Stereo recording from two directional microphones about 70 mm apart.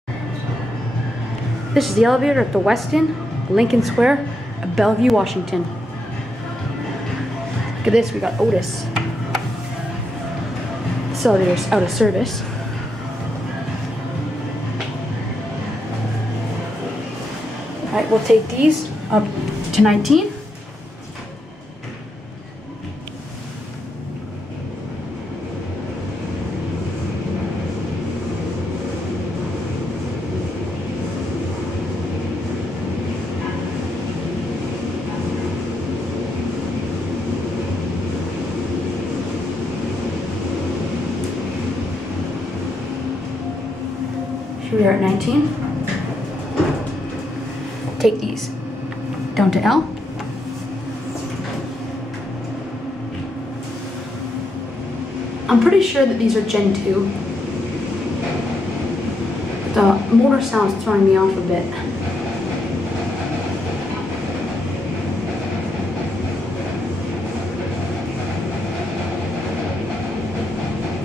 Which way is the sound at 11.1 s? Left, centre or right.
Centre.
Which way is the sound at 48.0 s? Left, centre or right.
Centre.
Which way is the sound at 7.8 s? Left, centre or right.
Centre.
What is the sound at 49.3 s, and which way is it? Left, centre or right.
A woman's voice, centre.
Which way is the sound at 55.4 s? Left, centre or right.
Centre.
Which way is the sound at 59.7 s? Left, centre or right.
Centre.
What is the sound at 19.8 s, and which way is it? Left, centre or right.
A woman's voice, centre.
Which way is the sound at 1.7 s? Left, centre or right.
Centre.